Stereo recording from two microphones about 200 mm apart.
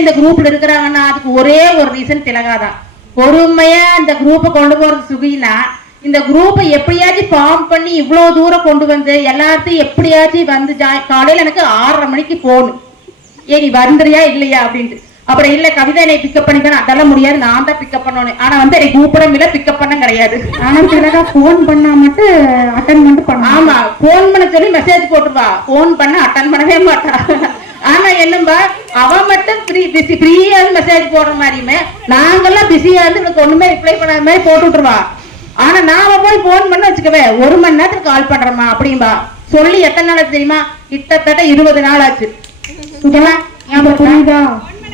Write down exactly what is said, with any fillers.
இந்த குரூப்ல இருக்கிறாங்கன்னா அதுக்கு ஒரே ஒரு ரீசன் திலகாதான். பொறுமையா இந்த குரூப்பை கொண்டு போறது சுகினா இந்த குரூப்பை எப்படியாச்சும் ஃபார்ம் பண்ணி இவ்வளவு தூரம் கொண்டு வந்து எல்லாத்தையும் எப்படியாச்சும் வந்து ஜாய் காலையில எனக்கு ஆறரை மணிக்கு போகணும், ஏ நீ வந்துறியா இல்லையா அப்படின்ட்டு. அப்புறம் இல்ல கவிதா என்னை பிக்கப் பண்ணிப்பேன், அதெல்லாம் முடியாது, நான் தான் பிக்கப் பண்ணணும். ஆனா வந்து என்னை கூப்பிடம் இல்ல பிக்கப் பண்ண கிடையாது. ஆனா திலகா போன் பண்ணா மட்டும் அட்டன் பண்ணிட்டு பண்ண. ஆமா போன் பண்ண சொல்லி மெசேஜ் போட்டுருவா, போன் பண்ண அட்டன் பண்ணவே மாட்டா. ஆனா என்னம்பா அவ மட்டும் பிஸி ஃப்ரீயா மெசேஜ் போடுற மாதிரியுமே நாங்கெல்லாம் பிஸியா இருந்து எனக்கு ஒண்ணுமே ரிப்ளை பண்ணாத மாதிரி போட்டு விட்டுருவா. ஆனா நாம போய் போன் பண்ண வச்சுக்கவே ஒரு மணி நேரத்துக்கு கால் பண்றோமா அப்படின்பா. சொல்லி எத்தனை நாள் ஆச்சு தெரியுமா? கிட்டத்தட்ட இருபது நாள் ஆச்சு. புரியுதா?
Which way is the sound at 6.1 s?
50° left (ahead or behind).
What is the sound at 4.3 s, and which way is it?
A woman's voice, 35° left (ahead or behind).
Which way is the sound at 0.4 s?
55° left (ahead or behind).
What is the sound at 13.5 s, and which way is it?
A woman's voice, 60° left (ahead or behind).